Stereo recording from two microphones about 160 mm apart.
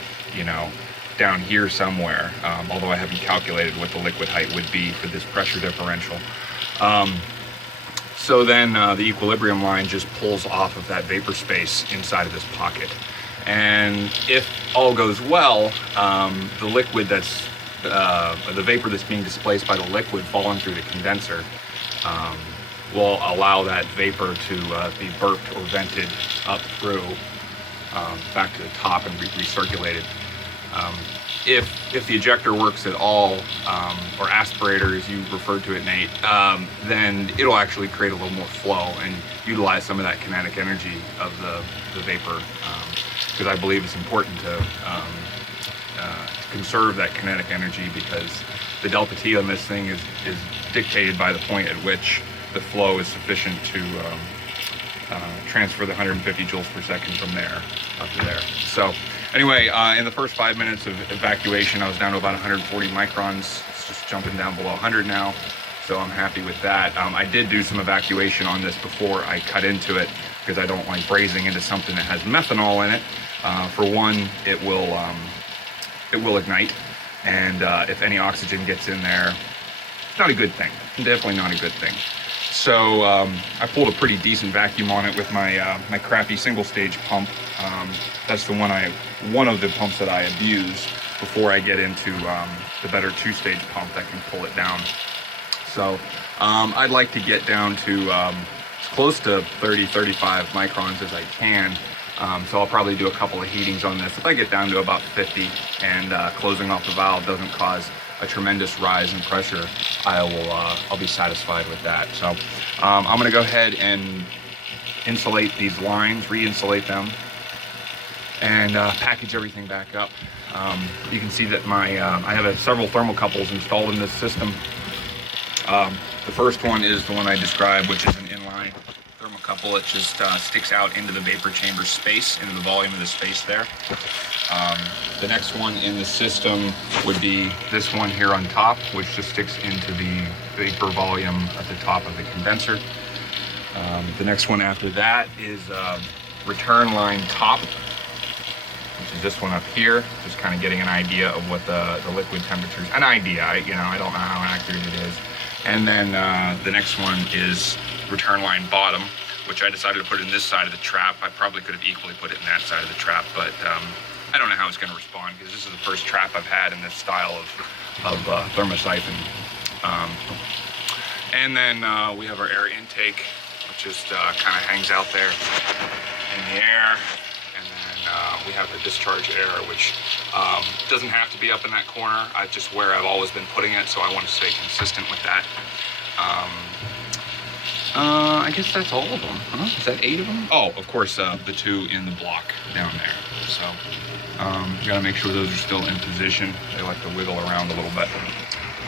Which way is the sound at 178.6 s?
25° left (ahead or behind).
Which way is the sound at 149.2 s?
5° right (ahead or behind).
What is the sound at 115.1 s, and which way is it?
Speech, 15° right (ahead or behind).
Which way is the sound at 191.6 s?
30° left (ahead or behind).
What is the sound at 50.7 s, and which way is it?
Speech, 5° right (ahead or behind).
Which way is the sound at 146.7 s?
10° right (ahead or behind).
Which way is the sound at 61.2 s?
Centre (ahead or behind).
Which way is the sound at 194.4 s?
5° left (ahead or behind).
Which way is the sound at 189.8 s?
50° right (ahead or behind).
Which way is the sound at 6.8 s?
10° right (ahead or behind).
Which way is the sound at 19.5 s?
Centre (ahead or behind).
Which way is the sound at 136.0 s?
45° right (ahead or behind).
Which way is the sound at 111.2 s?
30° right (ahead or behind).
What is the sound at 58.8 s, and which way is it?
Speech, 20° right (ahead or behind).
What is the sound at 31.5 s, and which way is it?
Speech, 5° right (ahead or behind).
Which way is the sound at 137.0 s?
30° right (ahead or behind).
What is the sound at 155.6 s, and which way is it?
Speech, 15° left (ahead or behind).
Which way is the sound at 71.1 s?
15° right (ahead or behind).